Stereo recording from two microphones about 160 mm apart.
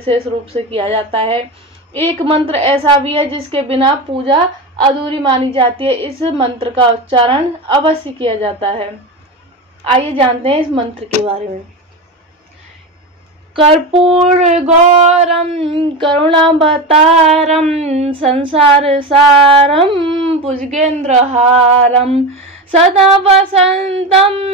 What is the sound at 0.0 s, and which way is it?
A woman's voice, 35° right (ahead or behind).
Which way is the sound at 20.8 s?
45° right (ahead or behind).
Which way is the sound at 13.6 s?
35° right (ahead or behind).